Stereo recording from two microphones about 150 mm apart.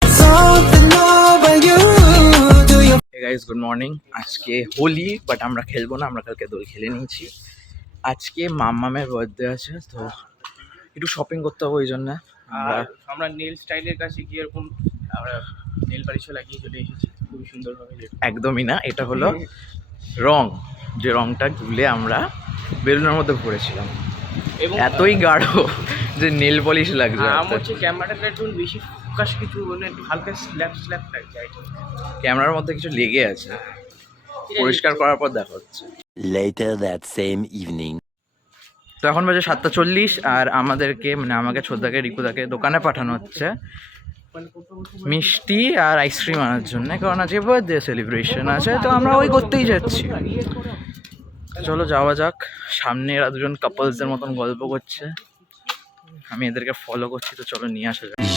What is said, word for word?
Guys good morning. আজকে Holi, but আমরা খেলবো না, আমরা কালকে দোল খেলে নিয়েছি। আজকে মাম্মামের বার্থডে আছে, তো একটু শপিং করতে হবে, ওই জন্য আমরা নেল স্টাইলের কাছে গিয়ে এরকম আমরা নেল পালিশও লাগিয়ে চলে এসেছি, খুবই সুন্দরভাবে। একদমই না, এটা হলো রং, যে রংটা গুলে আমরা বেলুনের মধ্যে ভরেছিলাম, এবং এতই গাঢ় যে নেল পলিশ লাগছে। আমার হচ্ছে ক্যামেরাটা একটু বেশি ফোকাস, কিছু মানে একটু হালকা স্ল্যাপ স্ল্যাপ লাগছে, ক্যামেরার মধ্যে কিছু লেগে আছে। পরিষ্কার করার পর দেখা হচ্ছে। Later that same evening. তো এখন বাজে সাতটা চল্লিশ, আর আমাদেরকে মানে আমাকে ছোটদাকে রিকুদাকে দোকানে পাঠানো হচ্ছে মিষ্টি আর আইসক্রিম আনার জন্য, কারণ আজকে বার্থডে সেলিব্রেশন আছে, তো আমরা ওই করতেই যাচ্ছি। চলো যাওয়া যাক। সামনে এরা দুজন কাপলসদের মতন গল্প করছে, আমি এদেরকে ফলো করছি, তো চলো নিয়ে আসা যাক।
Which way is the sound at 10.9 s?
5° left (ahead or behind).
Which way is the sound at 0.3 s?
Centre (ahead or behind).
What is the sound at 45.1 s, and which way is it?
A man's voice, 10° right (ahead or behind).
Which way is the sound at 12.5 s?
10° right (ahead or behind).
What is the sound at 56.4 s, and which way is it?
A man's voice, 10° right (ahead or behind).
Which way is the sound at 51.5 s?
10° right (ahead or behind).